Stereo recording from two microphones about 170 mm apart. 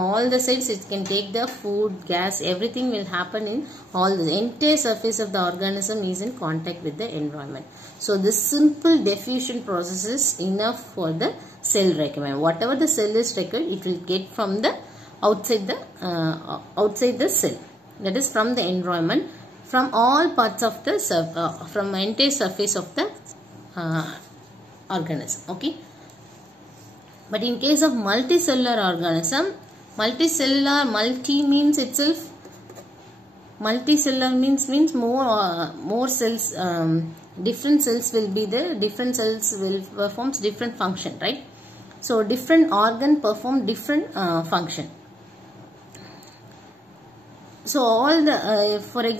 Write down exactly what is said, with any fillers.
all the sides it can take the food, gas, everything will happen in all the entire surface of the organism is in contact with the environment. So this simple diffusion process is enough for the cell requirement. Whatever the cell is required, it will get from the outside the uh, outside the cell, that is from the environment, from all parts of the uh, from entire surface of the uh, organism. Okay, but in case of multicellular organism, multicellular, multi means itself, multicellular means means more uh, more cells, um, different cells will be there, different cells will perform different function, right? So different organ perform different uh, function. So all the uh, for example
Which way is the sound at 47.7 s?
15° right (ahead or behind).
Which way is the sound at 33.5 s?
10° right (ahead or behind).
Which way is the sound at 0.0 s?
20° right (ahead or behind).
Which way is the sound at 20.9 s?
Centre (ahead or behind).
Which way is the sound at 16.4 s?
15° right (ahead or behind).